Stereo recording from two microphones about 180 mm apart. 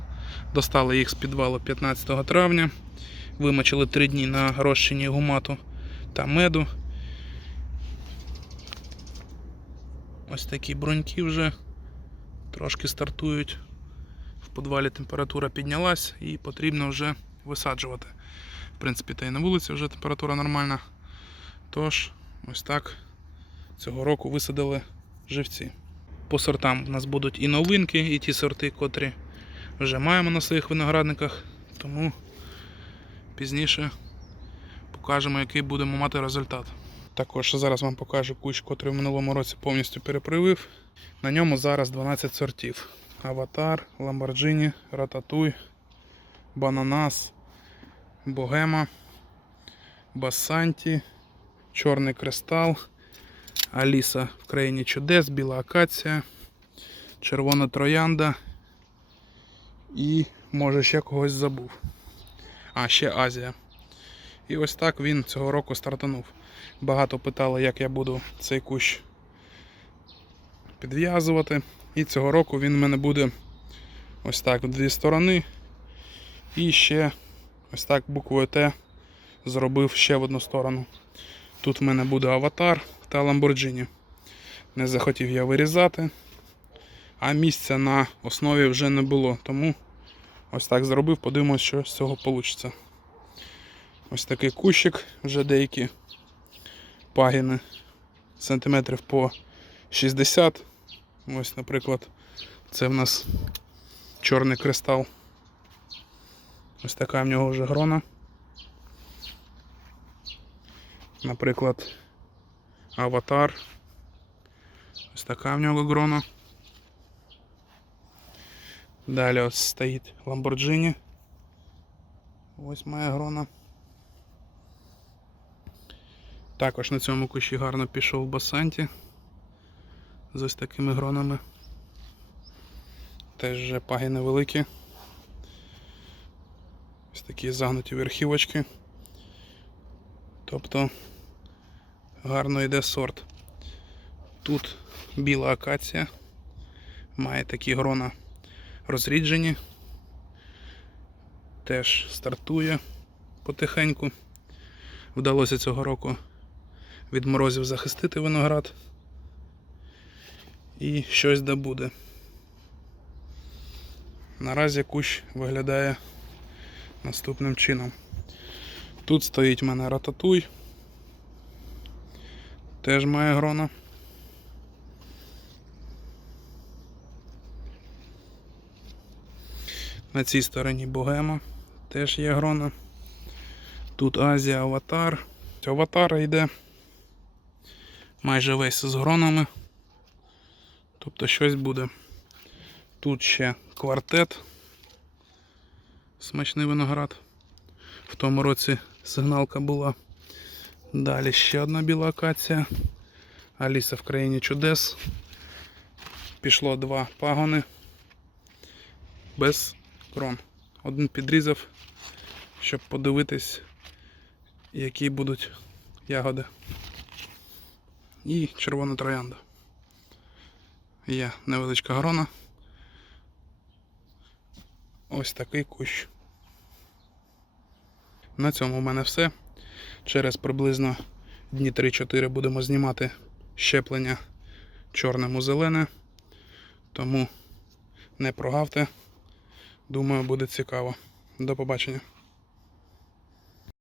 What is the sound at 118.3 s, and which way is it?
Speech, 5° right (ahead or behind).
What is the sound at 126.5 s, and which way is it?
Speech, 5° left (ahead or behind).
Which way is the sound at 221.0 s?
Centre (ahead or behind).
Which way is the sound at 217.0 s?
40° right (ahead or behind).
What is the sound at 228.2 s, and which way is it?
Speech, 5° left (ahead or behind).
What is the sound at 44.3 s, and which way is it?
Speech, 10° right (ahead or behind).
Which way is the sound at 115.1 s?
5° left (ahead or behind).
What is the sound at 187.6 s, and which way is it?
Speech, 5° left (ahead or behind).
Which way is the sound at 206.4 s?
10° left (ahead or behind).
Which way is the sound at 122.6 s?
20° left (ahead or behind).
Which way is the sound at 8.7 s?
10° right (ahead or behind).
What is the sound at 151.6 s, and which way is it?
Speech, 10° left (ahead or behind).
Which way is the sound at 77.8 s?
5° right (ahead or behind).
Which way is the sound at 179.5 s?
5° right (ahead or behind).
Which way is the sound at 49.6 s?
5° right (ahead or behind).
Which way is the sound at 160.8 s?
Centre (ahead or behind).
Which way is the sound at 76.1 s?
5° right (ahead or behind).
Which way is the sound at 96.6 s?
10° left (ahead or behind).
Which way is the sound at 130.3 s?
10° left (ahead or behind).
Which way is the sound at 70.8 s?
Centre (ahead or behind).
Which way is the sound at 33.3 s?
Centre (ahead or behind).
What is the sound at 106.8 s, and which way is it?
Speech, 10° left (ahead or behind).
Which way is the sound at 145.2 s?
Centre (ahead or behind).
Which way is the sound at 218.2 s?
5° left (ahead or behind).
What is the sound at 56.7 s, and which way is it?
Speech, 20° left (ahead or behind).